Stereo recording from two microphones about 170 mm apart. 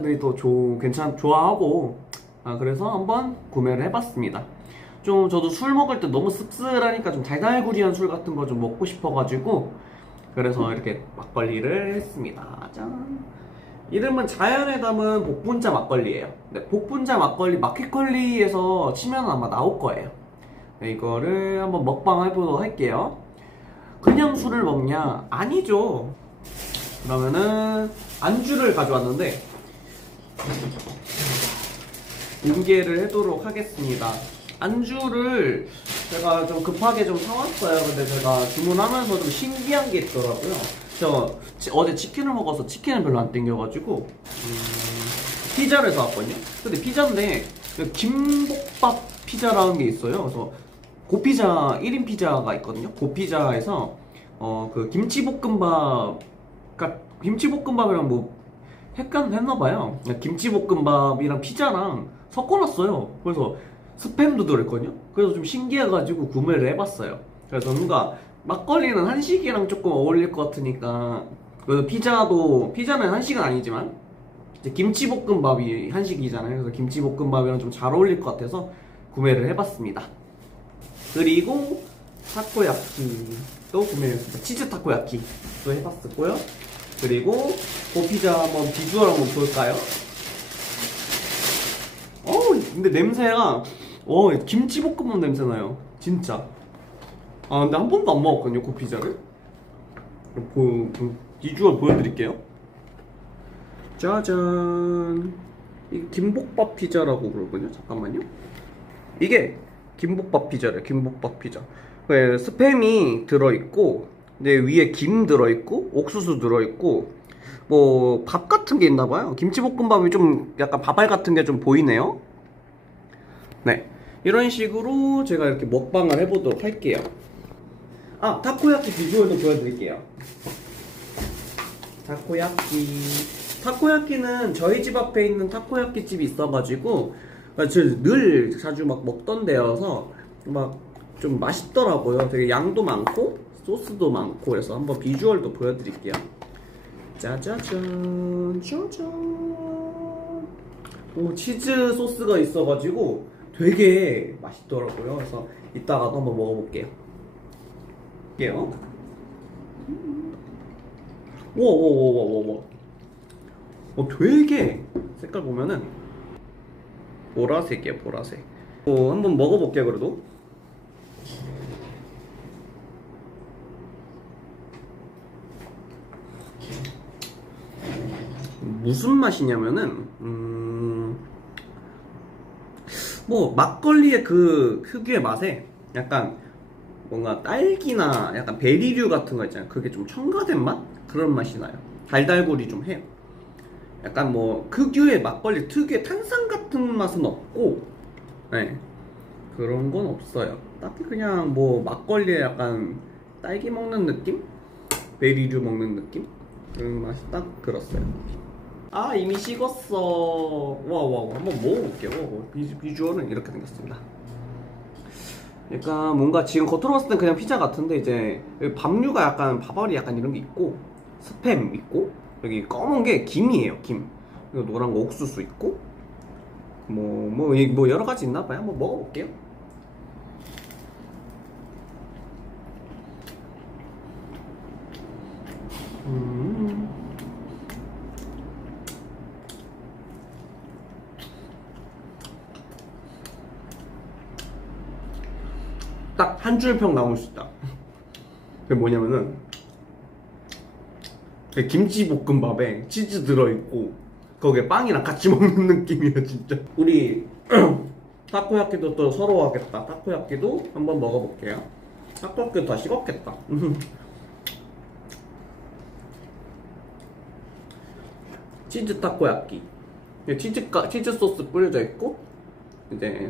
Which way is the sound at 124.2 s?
Centre (ahead or behind).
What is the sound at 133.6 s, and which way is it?
Speech, 10° right (ahead or behind).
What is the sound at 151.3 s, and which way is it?
Speech, 10° right (ahead or behind).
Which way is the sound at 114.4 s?
5° right (ahead or behind).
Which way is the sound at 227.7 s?
Centre (ahead or behind).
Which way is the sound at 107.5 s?
5° right (ahead or behind).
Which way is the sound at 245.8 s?
5° right (ahead or behind).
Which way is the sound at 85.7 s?
15° right (ahead or behind).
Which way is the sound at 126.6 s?
10° right (ahead or behind).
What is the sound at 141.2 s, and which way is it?
Speech, 20° right (ahead or behind).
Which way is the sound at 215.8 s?
Centre (ahead or behind).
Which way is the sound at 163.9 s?
Centre (ahead or behind).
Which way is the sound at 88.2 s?
10° right (ahead or behind).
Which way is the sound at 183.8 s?
15° right (ahead or behind).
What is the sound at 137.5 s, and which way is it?
Speech, 15° right (ahead or behind).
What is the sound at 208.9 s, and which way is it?
Speech, centre (ahead or behind).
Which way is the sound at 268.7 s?
10° right (ahead or behind).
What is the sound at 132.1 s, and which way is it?
Speech, 15° right (ahead or behind).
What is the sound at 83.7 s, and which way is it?
Speech, 5° right (ahead or behind).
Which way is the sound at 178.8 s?
25° right (ahead or behind).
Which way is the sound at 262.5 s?
10° right (ahead or behind).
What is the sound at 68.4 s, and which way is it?
Speech, 5° right (ahead or behind).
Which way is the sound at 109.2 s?
Centre (ahead or behind).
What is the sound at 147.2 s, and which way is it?
Speech, 10° right (ahead or behind).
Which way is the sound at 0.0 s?
10° right (ahead or behind).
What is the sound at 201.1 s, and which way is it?
A woman's voice, 10° right (ahead or behind).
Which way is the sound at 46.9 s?
5° right (ahead or behind).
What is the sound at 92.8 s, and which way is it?
Speech, 10° right (ahead or behind).